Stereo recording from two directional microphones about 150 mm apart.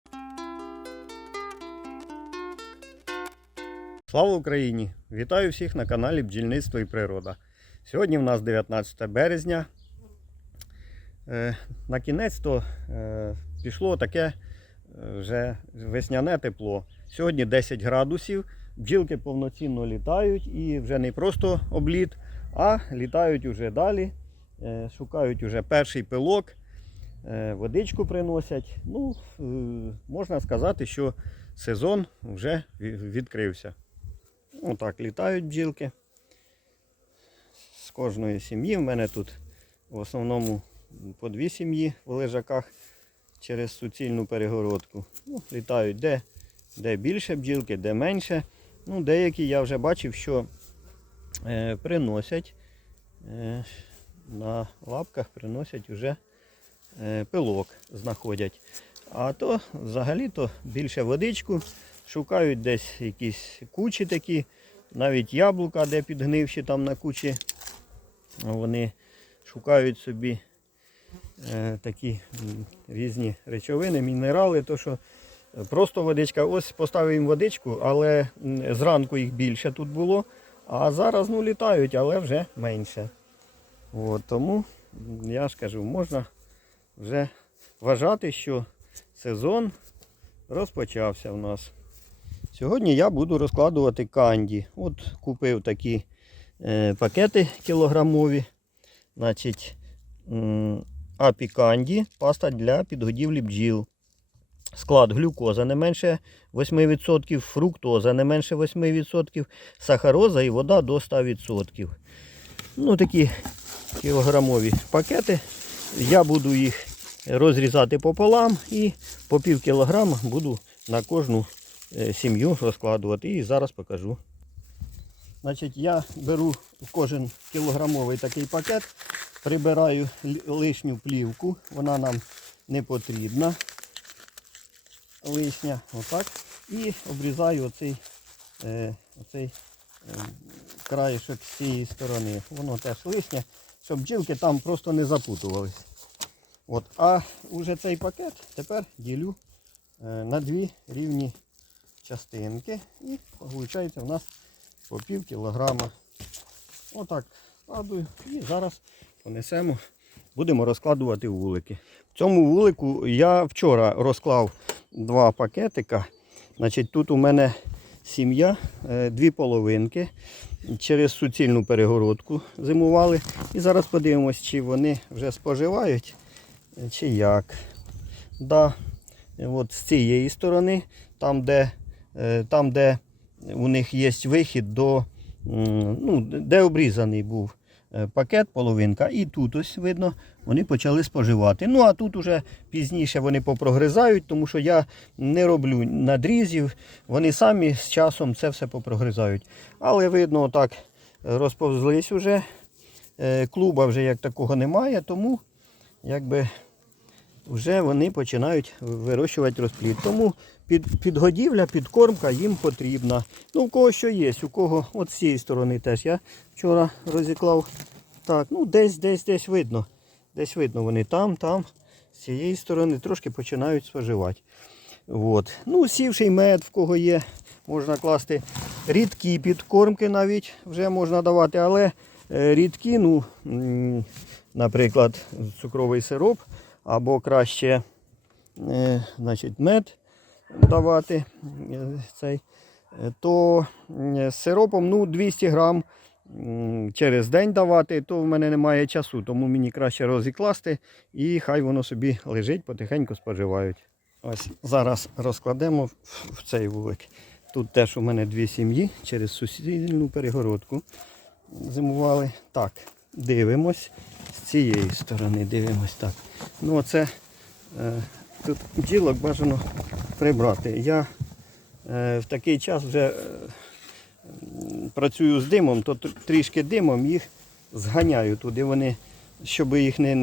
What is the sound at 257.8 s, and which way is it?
Speech, 15° left (ahead or behind).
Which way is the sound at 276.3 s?
Centre (ahead or behind).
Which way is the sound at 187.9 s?
5° right (ahead or behind).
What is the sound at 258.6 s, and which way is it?
Speech, 30° left (ahead or behind).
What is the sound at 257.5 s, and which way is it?
Speech, 25° left (ahead or behind).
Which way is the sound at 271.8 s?
5° right (ahead or behind).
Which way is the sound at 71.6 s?
15° left (ahead or behind).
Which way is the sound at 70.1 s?
10° left (ahead or behind).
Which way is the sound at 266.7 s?
5° left (ahead or behind).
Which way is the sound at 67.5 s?
25° left (ahead or behind).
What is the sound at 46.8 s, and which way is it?
Speech, 5° left (ahead or behind).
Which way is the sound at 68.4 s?
10° left (ahead or behind).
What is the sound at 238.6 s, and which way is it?
Speech, 25° left (ahead or behind).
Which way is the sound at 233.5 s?
30° left (ahead or behind).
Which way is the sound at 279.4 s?
Centre (ahead or behind).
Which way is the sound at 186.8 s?
5° left (ahead or behind).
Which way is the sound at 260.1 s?
20° left (ahead or behind).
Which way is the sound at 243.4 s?
15° left (ahead or behind).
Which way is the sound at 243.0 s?
25° left (ahead or behind).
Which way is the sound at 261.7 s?
35° left (ahead or behind).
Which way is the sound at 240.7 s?
15° left (ahead or behind).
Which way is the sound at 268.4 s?
15° right (ahead or behind).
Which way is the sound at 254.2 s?
5° left (ahead or behind).